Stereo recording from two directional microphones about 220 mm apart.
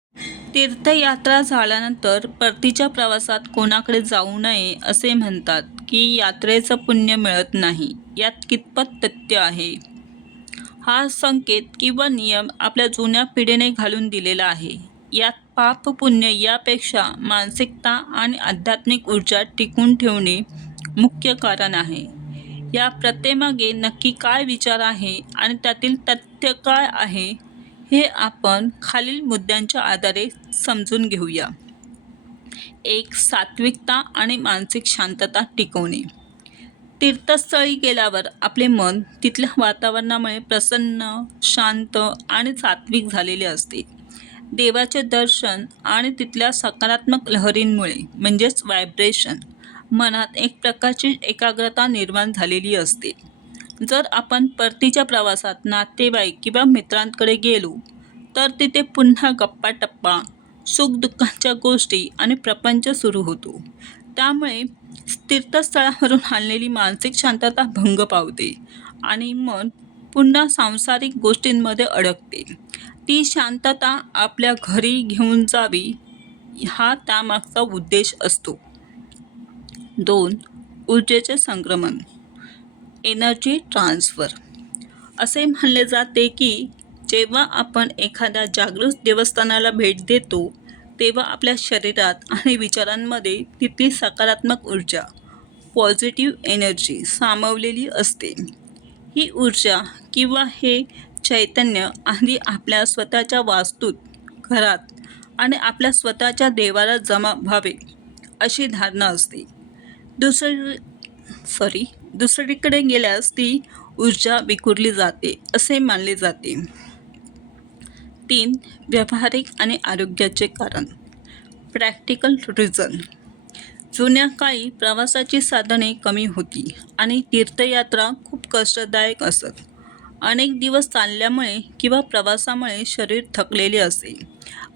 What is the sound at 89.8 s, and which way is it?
A woman's voice, 45° right (ahead or behind).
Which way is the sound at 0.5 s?
45° right (ahead or behind).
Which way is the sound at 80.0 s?
50° right (ahead or behind).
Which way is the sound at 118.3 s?
45° right (ahead or behind).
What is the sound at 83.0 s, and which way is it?
Speech, 45° right (ahead or behind).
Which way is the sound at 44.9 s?
45° right (ahead or behind).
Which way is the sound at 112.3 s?
45° right (ahead or behind).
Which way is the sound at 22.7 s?
40° right (ahead or behind).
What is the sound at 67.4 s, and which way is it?
Speech, 45° right (ahead or behind).